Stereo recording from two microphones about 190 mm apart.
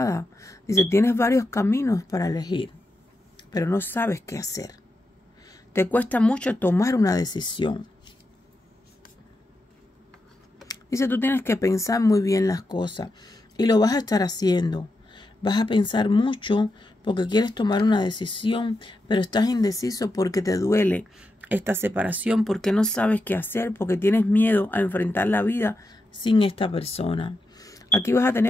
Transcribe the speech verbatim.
Dice, tienes varios caminos para elegir, pero no sabes qué hacer. Te cuesta mucho tomar una decisión. Dice, tú tienes que pensar muy bien las cosas y lo vas a estar haciendo. Vas a pensar mucho porque quieres tomar una decisión, pero estás indeciso porque te duele esta separación, porque no sabes qué hacer, porque tienes miedo a enfrentar la vida sin esta persona. Aquí vas a tener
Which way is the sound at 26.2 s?
30° left (ahead or behind).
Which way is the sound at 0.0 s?
15° left (ahead or behind).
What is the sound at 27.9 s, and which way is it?
Speech, 15° left (ahead or behind).